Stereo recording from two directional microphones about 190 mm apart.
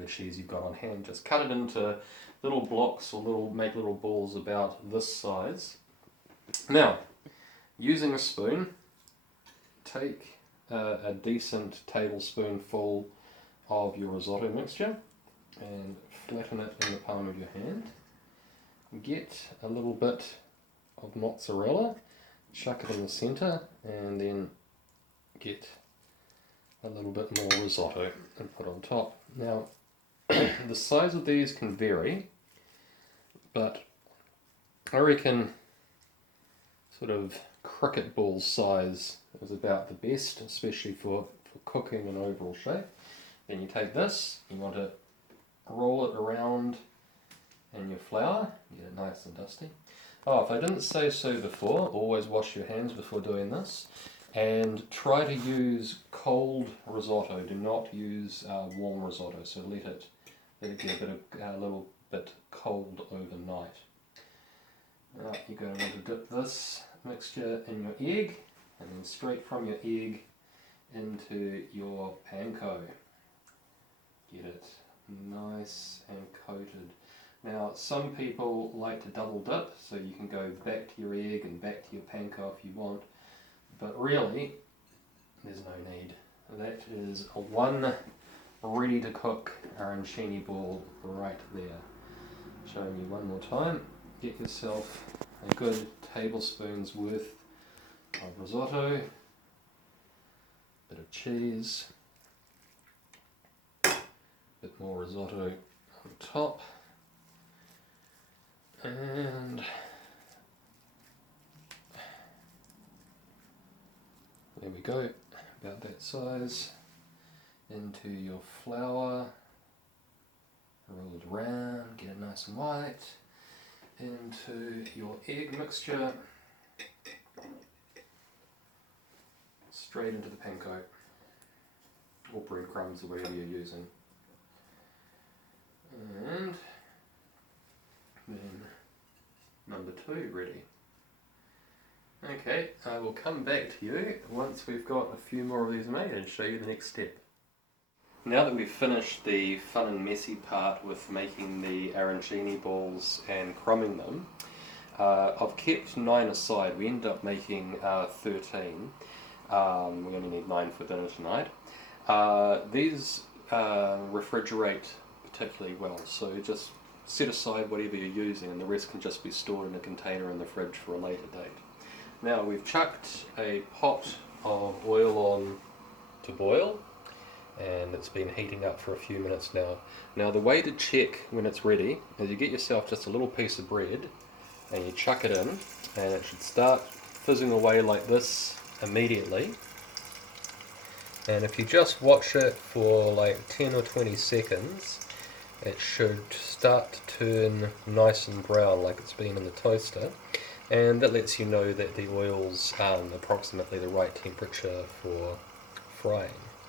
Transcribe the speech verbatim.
The shears you've got on hand, just cut it into little blocks or little make little balls about this size. Now, using a spoon, take uh, a decent tablespoonful of your risotto mixture and flatten it in the palm of your hand. Get a little bit of mozzarella, chuck it in the centre, and then get a little bit more risotto and put on top. Now, the size of these can vary, but I reckon sort of cricket ball size is about the best, especially for, for cooking and overall shape. Then you take this, you want to roll it around in your flour, get it nice and dusty. Oh, if I didn't say so before, always wash your hands before doing this, and try to use cold risotto. Do not use uh, warm risotto, so let it let it get a bit of, a little bit cold overnight. Now you're going to want to dip this mixture in your egg, and then straight from your egg into your panko. Get it nice and coated. Now, some people like to double dip, so you can go back to your egg and back to your panko if you want, but really, there's no need. That is a one ready to cook arancini ball right there. Showing you one more time. Get yourself a good tablespoon's worth of risotto, bit of cheese, bit more risotto on top, and there we go, about that size. Into your flour, roll it around, get it nice and white, into your egg mixture, straight into the panko, or breadcrumbs or whatever you're using. And then number two ready. Okay, I will come back to you once we've got a few more of these made and show you the next step. Now that we've finished the fun and messy part with making the arancini balls and crumbing them, uh, I've kept nine aside. We ended up making uh, thirteen. Um, we only need nine for dinner tonight. Uh, these uh, refrigerate particularly well, so just set aside whatever you're using and the rest can just be stored in a container in the fridge for a later date. Now we've chucked a pot of oil on to boil, and it's been heating up for a few minutes now. Now the way to check when it's ready is you get yourself just a little piece of bread and you chuck it in, and it should start fizzing away like this immediately. And if you just watch it for like ten or twenty seconds, it should start to turn nice and brown like it's been in the toaster, and that lets you know that the oil's um, approximately the right temperature for frying.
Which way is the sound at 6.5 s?
15° left (ahead or behind).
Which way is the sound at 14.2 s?
40° left (ahead or behind).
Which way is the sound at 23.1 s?
45° left (ahead or behind).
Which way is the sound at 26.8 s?
50° left (ahead or behind).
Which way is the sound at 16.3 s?
45° left (ahead or behind).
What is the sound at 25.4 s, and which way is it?
Cutlery, 45° left (ahead or behind).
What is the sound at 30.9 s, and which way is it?
Cutlery, 50° left (ahead or behind).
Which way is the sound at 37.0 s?
50° left (ahead or behind).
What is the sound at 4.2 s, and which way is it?
Speech, 15° left (ahead or behind).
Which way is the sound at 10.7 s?
30° left (ahead or behind).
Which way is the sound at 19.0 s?
45° left (ahead or behind).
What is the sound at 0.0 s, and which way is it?
Speech, 10° left (ahead or behind).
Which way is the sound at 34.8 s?
50° left (ahead or behind).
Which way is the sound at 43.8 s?
40° left (ahead or behind).